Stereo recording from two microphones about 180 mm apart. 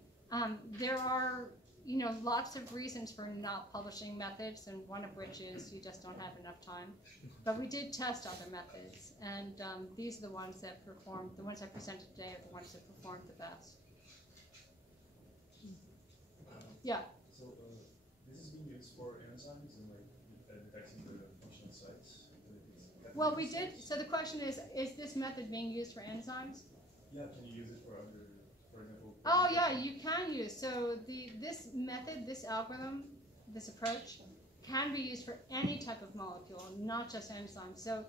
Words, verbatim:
Um, there are, you know, lots of reasons for not publishing methods, and one of which is you just don't have enough time. But we did test other methods, and um, these are the ones that performed, the ones I presented today are the ones that performed the best. Yeah? So uh, this is being used for enzymes and like uh, detecting the functional sites? Well, we did, so the question is, is this method being used for enzymes? Yeah, can you use it for other, for example? Oh yeah, you can use, so the this method, this algorithm, this approach, can be used for any type of molecule, not just enzymes. So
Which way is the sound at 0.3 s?
20° left (ahead or behind).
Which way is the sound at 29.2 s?
20° left (ahead or behind).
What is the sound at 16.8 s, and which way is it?
Speech, 20° left (ahead or behind).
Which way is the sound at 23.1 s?
20° left (ahead or behind).